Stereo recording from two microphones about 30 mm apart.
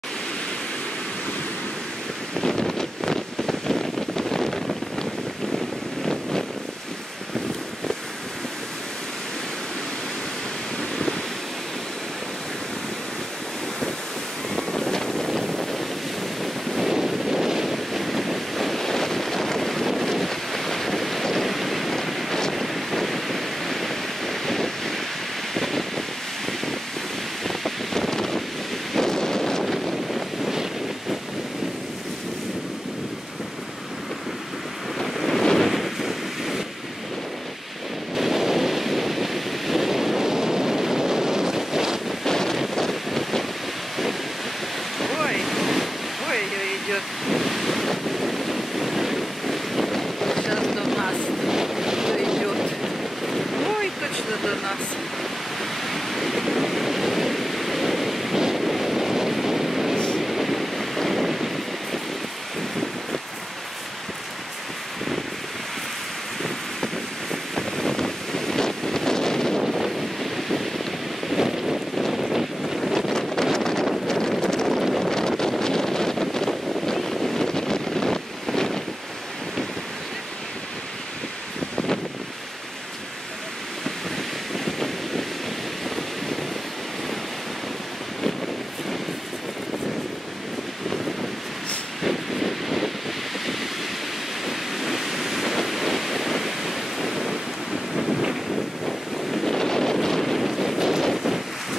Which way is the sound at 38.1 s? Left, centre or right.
Centre.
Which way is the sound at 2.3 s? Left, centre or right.
Centre.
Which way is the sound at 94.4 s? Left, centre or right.
Centre.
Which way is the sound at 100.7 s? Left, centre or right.
Centre.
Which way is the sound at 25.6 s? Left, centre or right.
Centre.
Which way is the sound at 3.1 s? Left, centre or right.
Centre.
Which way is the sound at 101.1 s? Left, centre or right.
Centre.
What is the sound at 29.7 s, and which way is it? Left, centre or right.
Wind noise, centre.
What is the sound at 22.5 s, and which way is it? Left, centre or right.
Wind noise, centre.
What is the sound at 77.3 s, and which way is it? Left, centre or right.
Wind noise, centre.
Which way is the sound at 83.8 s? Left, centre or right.
Centre.